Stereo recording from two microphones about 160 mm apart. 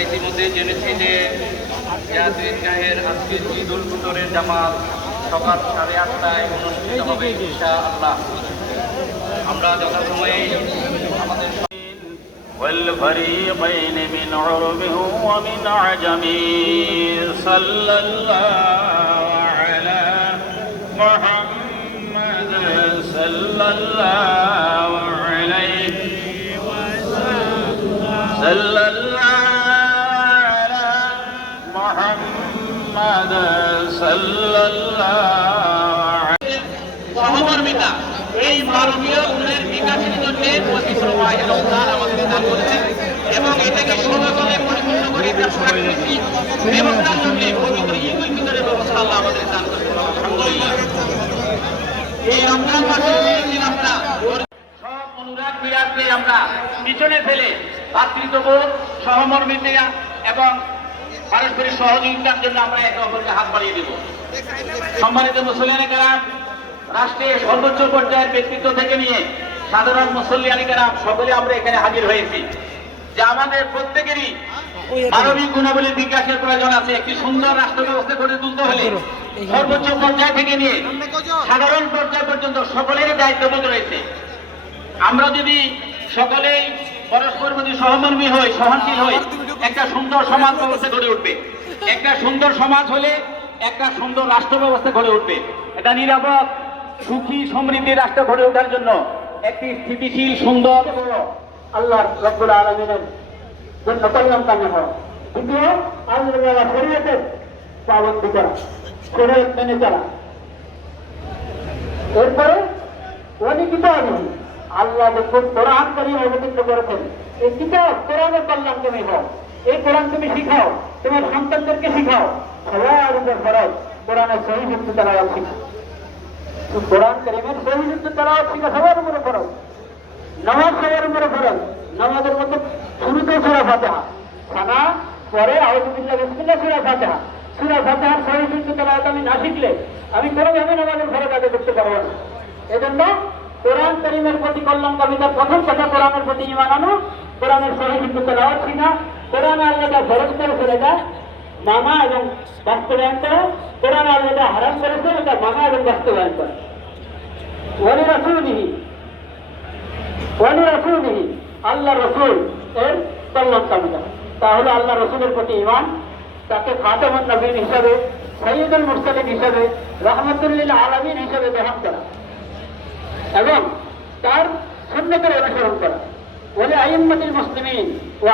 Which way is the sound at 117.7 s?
70° right (ahead or behind).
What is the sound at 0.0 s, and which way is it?
Speech, 65° right (ahead or behind).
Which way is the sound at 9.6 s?
60° right (ahead or behind).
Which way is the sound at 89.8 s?
10° right (ahead or behind).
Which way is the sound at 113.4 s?
15° left (ahead or behind).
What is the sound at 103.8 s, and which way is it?
Speech, 30° left (ahead or behind).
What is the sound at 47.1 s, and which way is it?
Speech, centre (ahead or behind).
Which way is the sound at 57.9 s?
35° right (ahead or behind).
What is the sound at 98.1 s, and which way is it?
A man's voice, 20° right (ahead or behind).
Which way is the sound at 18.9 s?
60° right (ahead or behind).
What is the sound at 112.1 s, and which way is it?
Speech, 25° left (ahead or behind).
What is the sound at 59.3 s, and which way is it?
A man's voice, 65° right (ahead or behind).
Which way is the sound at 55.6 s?
25° right (ahead or behind).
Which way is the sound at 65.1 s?
35° right (ahead or behind).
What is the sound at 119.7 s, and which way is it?
A woman's voice, 85° right.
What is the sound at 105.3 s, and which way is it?
Speech, 45° left (ahead or behind).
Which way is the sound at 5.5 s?
25° right (ahead or behind).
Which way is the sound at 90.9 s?
65° right (ahead or behind).